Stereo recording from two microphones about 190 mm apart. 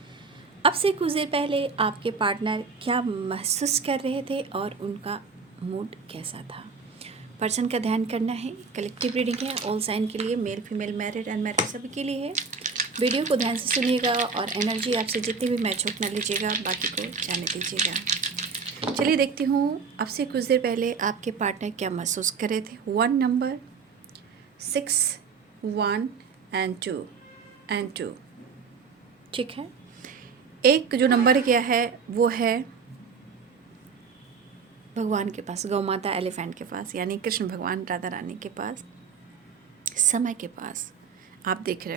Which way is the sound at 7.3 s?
35° right (ahead or behind).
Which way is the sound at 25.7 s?
60° right (ahead or behind).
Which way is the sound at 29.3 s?
30° right (ahead or behind).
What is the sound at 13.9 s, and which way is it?
A woman's voice, 25° right (ahead or behind).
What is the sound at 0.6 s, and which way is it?
A woman's voice, 30° right (ahead or behind).